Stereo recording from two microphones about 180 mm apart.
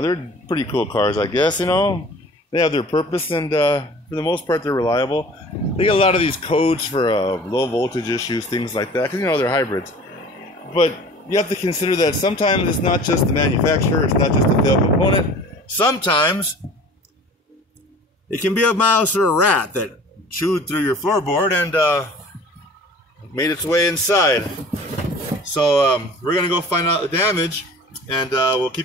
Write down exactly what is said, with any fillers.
They're pretty cool cars, I guess, you know. They have their purpose, and uh, for the most part, they're reliable. They get a lot of these codes for uh, low voltage issues, things like that, because, you know, they're hybrids. But you have to consider that sometimes it's not just the manufacturer, it's not just the failed component. Sometimes it can be a mouse or a rat that chewed through your floorboard and uh, made its way inside. So um, we're going to go find out the damage, and uh, we'll keep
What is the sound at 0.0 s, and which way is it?
Speech, 25° left (ahead or behind).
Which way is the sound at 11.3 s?
35° left (ahead or behind).